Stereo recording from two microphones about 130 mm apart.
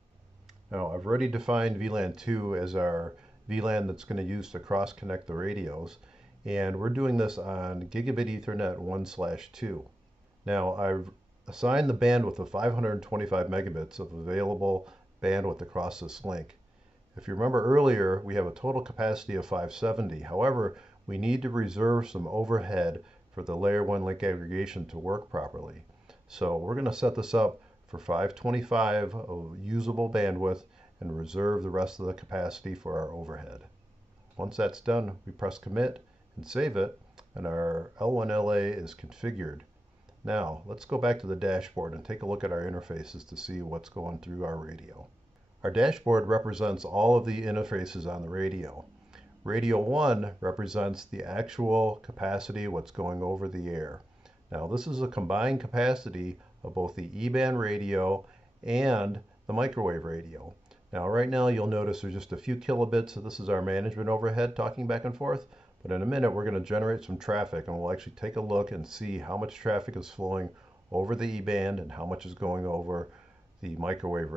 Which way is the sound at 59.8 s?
15° right (ahead or behind).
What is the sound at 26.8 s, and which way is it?
Speech, 5° right (ahead or behind).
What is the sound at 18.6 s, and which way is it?
Speech, 5° right (ahead or behind).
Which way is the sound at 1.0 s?
5° right (ahead or behind).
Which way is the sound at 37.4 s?
10° right (ahead or behind).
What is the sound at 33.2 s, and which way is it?
Speech, 5° right (ahead or behind).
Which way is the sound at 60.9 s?
5° right (ahead or behind).